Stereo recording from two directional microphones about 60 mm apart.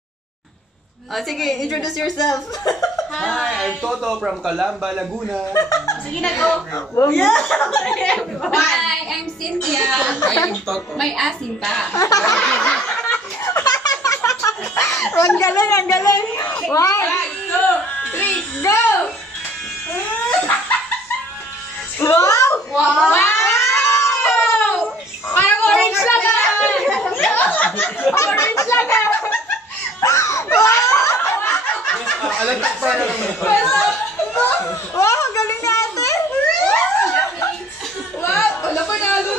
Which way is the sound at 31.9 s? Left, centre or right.
Centre.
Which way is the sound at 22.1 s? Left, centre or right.
Left.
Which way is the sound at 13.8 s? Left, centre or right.
Left.